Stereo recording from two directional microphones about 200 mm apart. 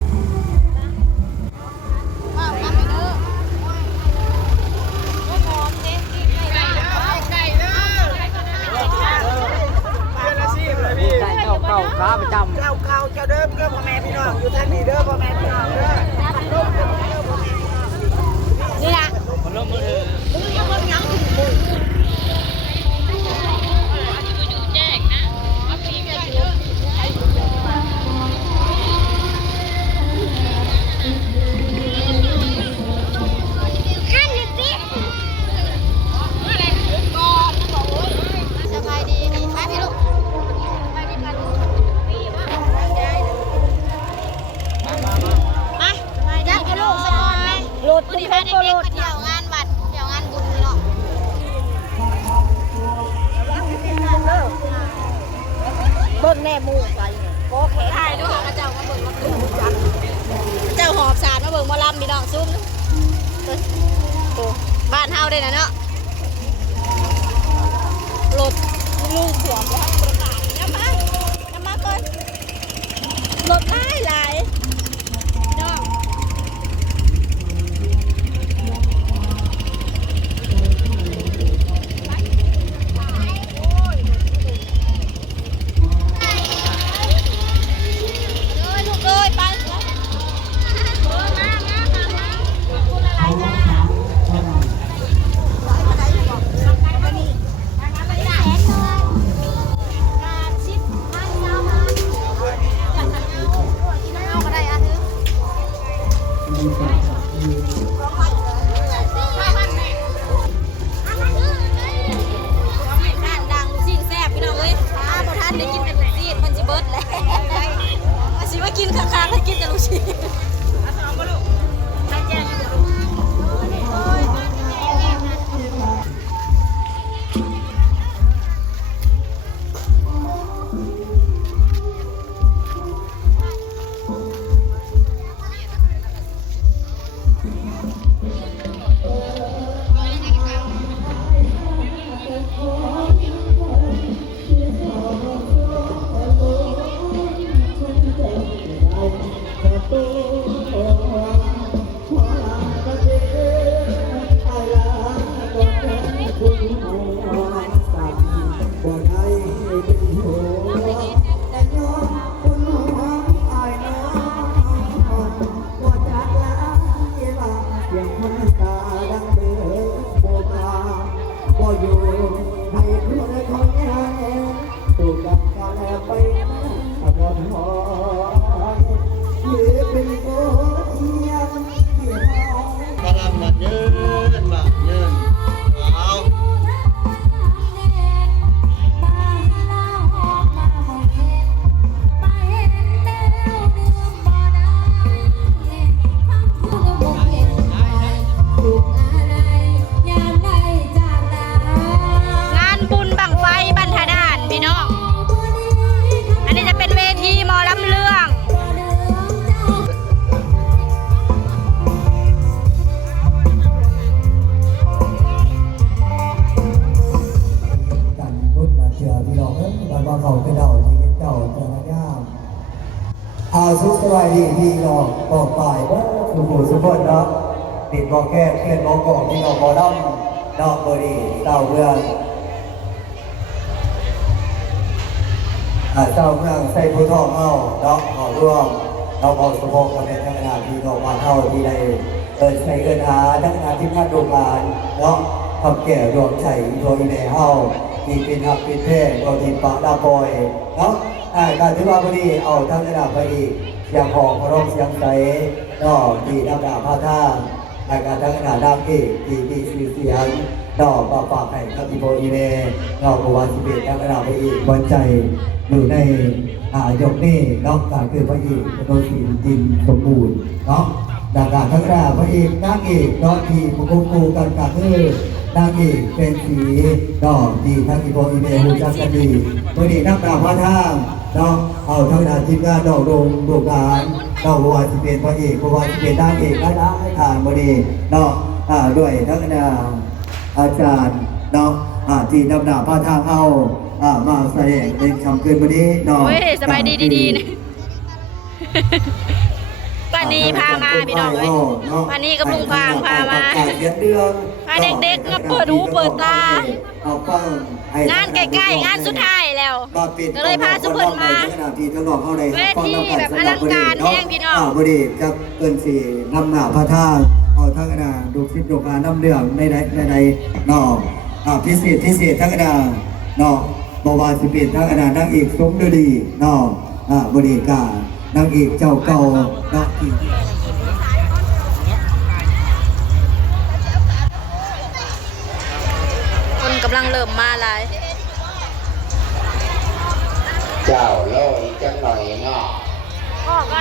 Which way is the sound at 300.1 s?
10° left (ahead or behind).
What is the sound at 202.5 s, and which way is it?
Music, 10° left (ahead or behind).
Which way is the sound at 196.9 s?
40° right (ahead or behind).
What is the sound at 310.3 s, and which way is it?
Speech, 25° left (ahead or behind).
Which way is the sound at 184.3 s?
30° left (ahead or behind).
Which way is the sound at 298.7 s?
10° left (ahead or behind).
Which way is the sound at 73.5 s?
45° left (ahead or behind).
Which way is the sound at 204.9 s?
20° left (ahead or behind).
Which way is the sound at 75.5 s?
40° left (ahead or behind).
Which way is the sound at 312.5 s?
10° left (ahead or behind).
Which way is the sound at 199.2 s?
45° right (ahead or behind).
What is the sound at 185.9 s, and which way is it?
Heart sounds, 60° left (ahead or behind).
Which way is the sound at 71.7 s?
35° left (ahead or behind).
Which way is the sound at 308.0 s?
20° left (ahead or behind).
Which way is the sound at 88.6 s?
50° left (ahead or behind).